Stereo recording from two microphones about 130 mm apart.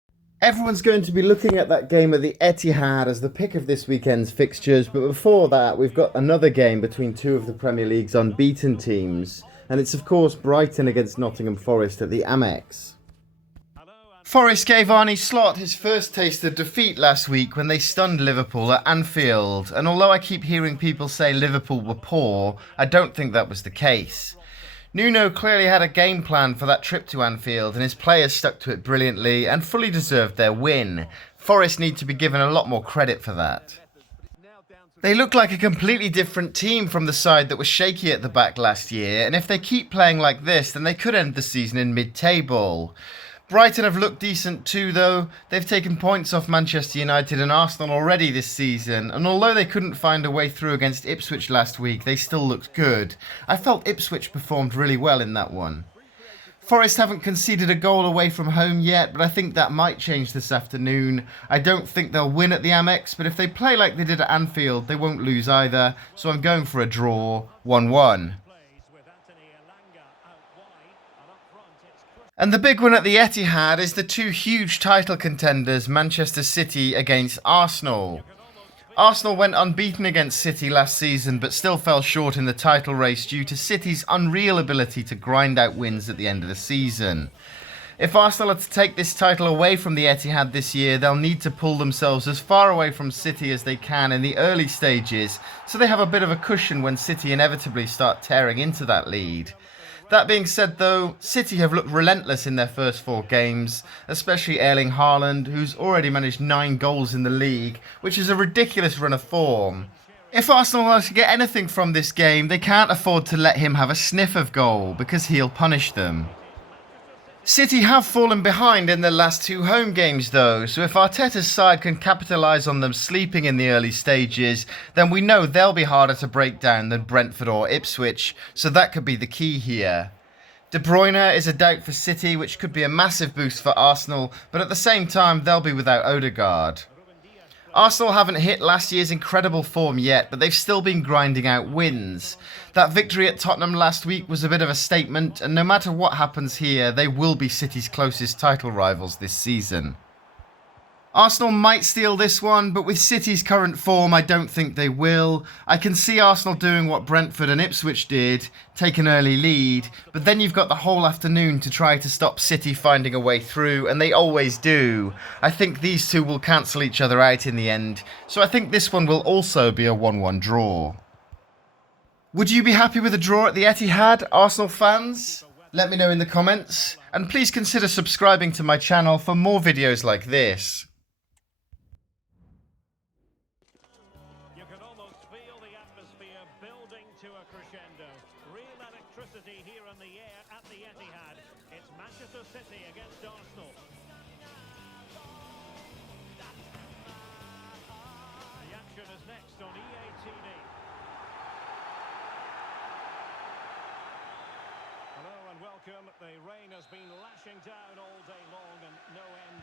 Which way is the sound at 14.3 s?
5° right (ahead or behind).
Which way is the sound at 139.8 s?
10° right (ahead or behind).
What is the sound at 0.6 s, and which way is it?
Speech, 20° right (ahead or behind).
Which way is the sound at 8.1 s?
5° right (ahead or behind).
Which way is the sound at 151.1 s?
10° right (ahead or behind).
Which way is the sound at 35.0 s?
10° right (ahead or behind).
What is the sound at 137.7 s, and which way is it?
Speech, 10° right (ahead or behind).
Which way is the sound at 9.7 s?
45° right (ahead or behind).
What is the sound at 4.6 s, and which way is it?
Speech, 10° right (ahead or behind).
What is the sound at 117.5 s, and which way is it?
Speech, 10° right (ahead or behind).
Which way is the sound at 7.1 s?
50° right (ahead or behind).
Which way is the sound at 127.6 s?
5° right (ahead or behind).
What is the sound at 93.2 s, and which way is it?
Speech, 5° right (ahead or behind).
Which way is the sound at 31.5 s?
5° left (ahead or behind).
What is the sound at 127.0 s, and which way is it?
Speech, 15° right (ahead or behind).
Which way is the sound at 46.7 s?
Centre (ahead or behind).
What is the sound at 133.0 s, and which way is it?
Speech, 5° right (ahead or behind).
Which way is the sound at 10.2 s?
20° right (ahead or behind).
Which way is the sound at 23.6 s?
10° right (ahead or behind).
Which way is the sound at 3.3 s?
35° right (ahead or behind).